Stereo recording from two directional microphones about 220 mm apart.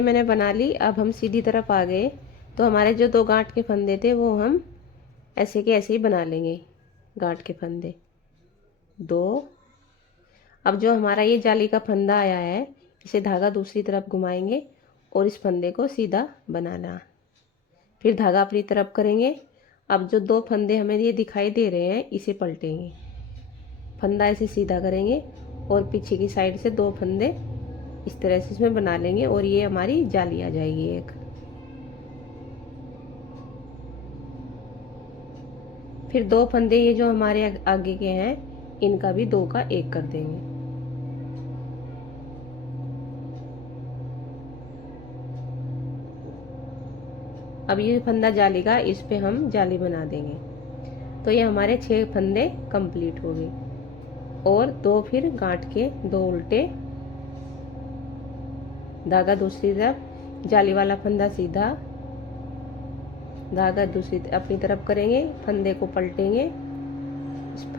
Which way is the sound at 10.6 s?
40° left (ahead or behind).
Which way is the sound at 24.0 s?
40° left (ahead or behind).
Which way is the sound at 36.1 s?
40° left (ahead or behind).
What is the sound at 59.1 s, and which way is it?
A woman's voice, 45° left (ahead or behind).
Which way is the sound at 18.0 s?
40° left (ahead or behind).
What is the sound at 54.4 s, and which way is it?
A woman's voice, 45° left (ahead or behind).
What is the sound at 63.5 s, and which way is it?
A woman's voice, 45° left (ahead or behind).